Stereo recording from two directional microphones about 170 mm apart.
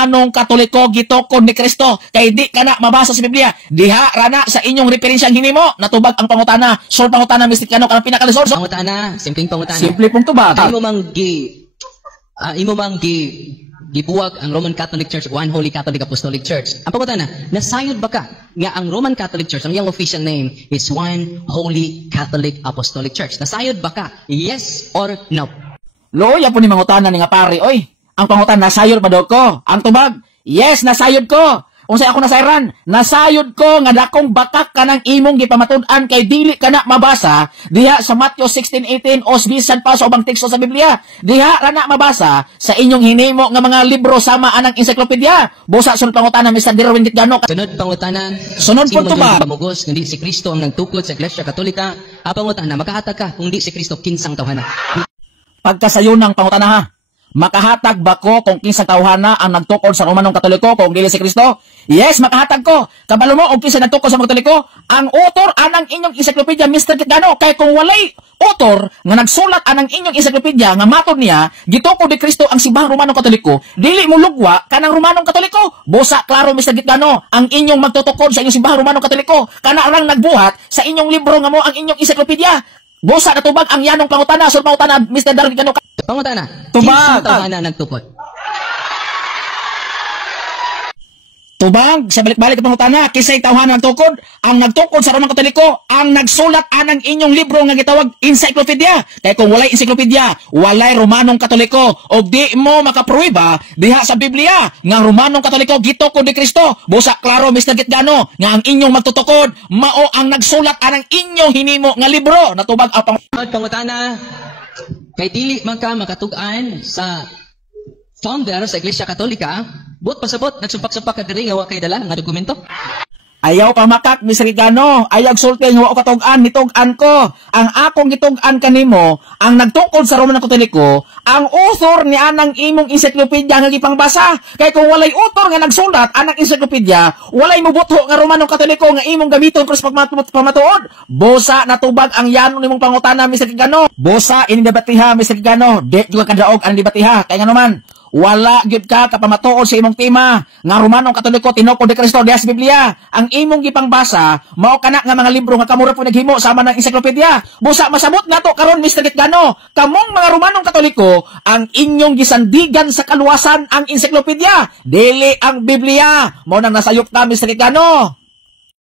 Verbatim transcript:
anong Katoliko gitokon ni Kristo kay di kana mabasa sa Biblia. Diha rana sa inyong referensyang hinimo natubag ang pangutana. So pangutana mistikano kanang pinakalisod. Pangutana, simpleng pangutana. Simple pong tubag. Imo mang gi uh, imo mang gi gibuwag ang Roman Catholic Church, one Holy Catholic Apostolic Church. Ang pangutana, nasayod ba ka nga ang Roman Catholic Church, ang iyang official name is one Holy Catholic Apostolic Church? Nasayod ba ka? Yes or no? Loya po ni mangutana ni nga pare, oy. Ang pangutan, nasayod ba daw ko? Ang tubag, yes, nasayod ko. Unsay ako nasayran, nasayod ko nga dakong bakak kanang imong gipamatud-an kay dili kana mabasa diha sa Matthew sixteen eighteen o bisan pa sa ubang teksto sa Biblia. Diha ra na mabasa sa inyong hinimo nga mga libro sama anang encyclopedia. Busa sunod pangutana Mister Derwin Gitgano. Sunod pangutana. Sunod po tubag. Pamugos nga di si Kristo ang nagtuklod sa Iglesia Katolika. Ang pangutana, makahatag ka kung di si Kristo kinsang tawhana. Pagkasayon ng pangutana ha. Makahatag ba ko kung kinsang tawhana ang nagtukod sa Romanong Katoliko kung dili si Kristo? Yes, makahatag ko. Kabalo mo kung kinsa nagtukod sa mga Katoliko, ang author anang inyong encyclopedia Mister Gitgano. Kay kung walay author nga nagsulat anang inyong encyclopedia nga matod niya gitukod ni Kristo ang simbahang Romanong Katoliko, dili mo lugwa kanang Romanong Katoliko. Busa klaro Mister Gitgano, ang inyong magtutukod sa inyong simbahang Romanong Katoliko kana lang nagbuhat sa inyong libro nga mo ang inyong encyclopedia. Busa natubag ang yanong pangutana, sul pangutana Mister Derwin Gitgano. Pangutana, tubag tawhana nagtukod. Tubag, sa balik-balik ang pangutana, kisay tawhana nagtukod, ang nagtukod sa Roman Katoliko, ang nagsulat anang inyong libro nga gitawag encyclopedia. Kaya kung walay encyclopedia, walay Romanong Katoliko, o di mo makapruiba diha sa Biblia nga Romanong Katoliko gitukod ni Kristo. Busa klaro Mister Gitgano nga ang inyong magtutukod mao ang nagsulat anang inyong hinimo nga libro. Natubag ang pangutana. Kay dili man ka makatugan sa founder sa Iglesia Katolika, buot pasabot nagsumpak-sumpak ka diri nga wa kay dala nga dokumento. Ayaw pa makak Mister Gitgano, ayag sulti nga wa katug-an nitug-an ko. Ang akong gitug-an kanimo, ang nagtukod sa Roman Katoliko, ang author ni anang imong encyclopedia nga gipangbasa. Kay kung walay author nga nagsulat anang encyclopedia, walay mobutho nga Romanong Katoliko nga imong gamiton kung pamatuod. Bosa natubag ang yanon nimong pangutana Mister Gitgano. Bosa ini debatiha Mister Gitgano, di juga kadaog ang debatiha. Kay nga naman wala gyud ka kapamatuod sa imong tema nga Romanong Katoliko tinukod ni Kristo diha sa Biblia. Ang imong gipangbasa mao kana nga mga libro nga kamura po naghimo sama ng encyclopedia. Busa masabot nato karon Mister Gitgano, kamong mga Romanong Katoliko ang inyong gisandigan sa kaluwasan ang encyclopedia, dili ang Biblia. Mao nang nasayop ta Mister Gitgano.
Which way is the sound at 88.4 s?
Centre (ahead or behind).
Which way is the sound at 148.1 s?
40° right (ahead or behind).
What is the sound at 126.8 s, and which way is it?
Speech, 30° right (ahead or behind).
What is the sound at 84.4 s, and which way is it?
Speech, 30° right (ahead or behind).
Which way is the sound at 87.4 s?
Centre (ahead or behind).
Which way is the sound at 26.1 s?
45° right (ahead or behind).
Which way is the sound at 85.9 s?
Centre (ahead or behind).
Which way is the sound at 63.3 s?
35° right (ahead or behind).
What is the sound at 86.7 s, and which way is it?
Speech, 35° right (ahead or behind).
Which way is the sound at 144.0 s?
45° right (ahead or behind).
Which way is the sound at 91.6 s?
50° right (ahead or behind).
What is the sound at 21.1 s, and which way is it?
A man's voice, centre (ahead or behind).